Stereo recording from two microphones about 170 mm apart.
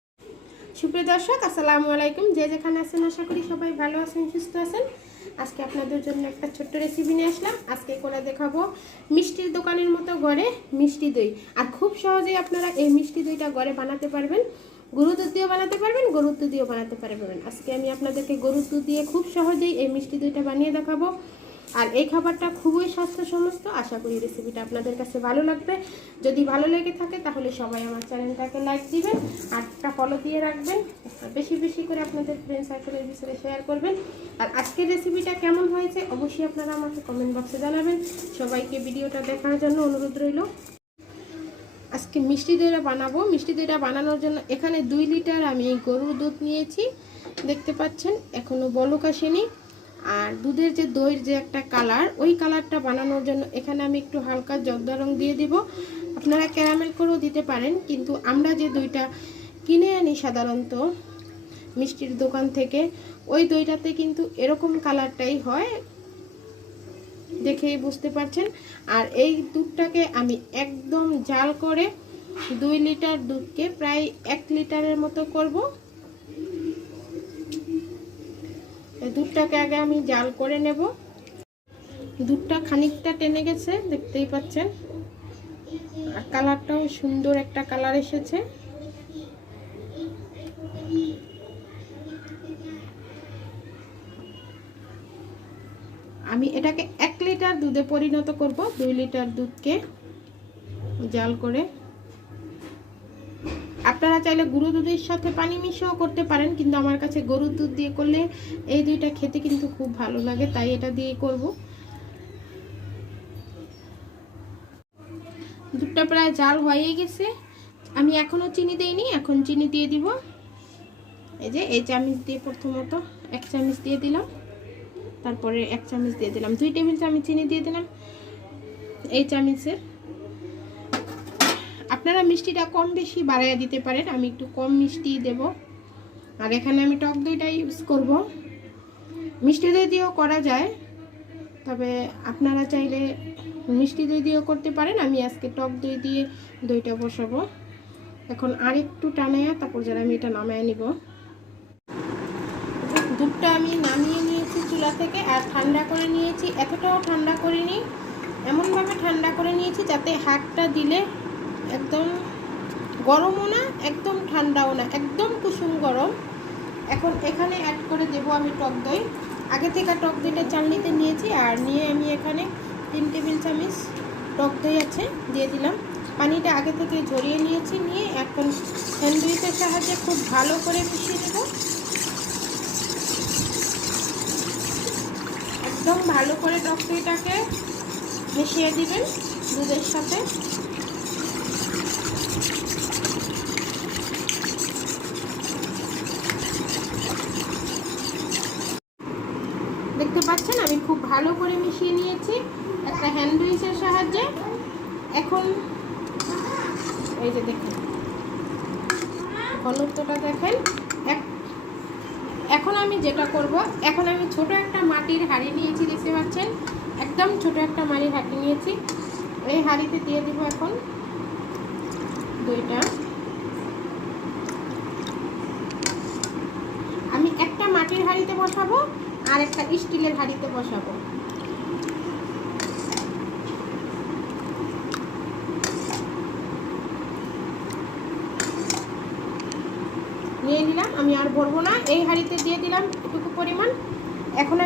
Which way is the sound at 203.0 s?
35° left (ahead or behind).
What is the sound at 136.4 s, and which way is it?
A woman's voice, 50° left (ahead or behind).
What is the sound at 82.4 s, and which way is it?
Speech, 40° left (ahead or behind).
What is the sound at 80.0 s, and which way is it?
A woman's voice, 45° left (ahead or behind).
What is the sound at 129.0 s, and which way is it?
A woman's voice, 45° left (ahead or behind).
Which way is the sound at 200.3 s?
15° left (ahead or behind).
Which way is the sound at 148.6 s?
50° left (ahead or behind).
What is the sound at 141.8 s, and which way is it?
A woman's voice, 50° left (ahead or behind).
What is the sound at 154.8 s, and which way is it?
A child's voice, 40° left (ahead or behind).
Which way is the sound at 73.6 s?
45° left (ahead or behind).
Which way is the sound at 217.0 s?
35° left (ahead or behind).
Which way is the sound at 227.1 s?
30° left (ahead or behind).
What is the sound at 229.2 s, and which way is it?
A child's voice, 30° left (ahead or behind).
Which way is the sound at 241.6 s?
30° left (ahead or behind).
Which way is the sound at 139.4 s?
50° left (ahead or behind).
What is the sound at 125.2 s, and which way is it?
A woman's voice, 55° left (ahead or behind).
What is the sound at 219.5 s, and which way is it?
A child's voice, 30° left (ahead or behind).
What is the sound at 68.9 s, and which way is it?
A woman's voice, 50° left (ahead or behind).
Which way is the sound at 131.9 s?
45° left (ahead or behind).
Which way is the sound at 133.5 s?
55° left (ahead or behind).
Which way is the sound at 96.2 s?
45° left (ahead or behind).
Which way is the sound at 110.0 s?
45° left (ahead or behind).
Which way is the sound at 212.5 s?
35° left (ahead or behind).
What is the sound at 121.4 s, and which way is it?
A woman's voice, 45° left (ahead or behind).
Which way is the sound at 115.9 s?
55° left (ahead or behind).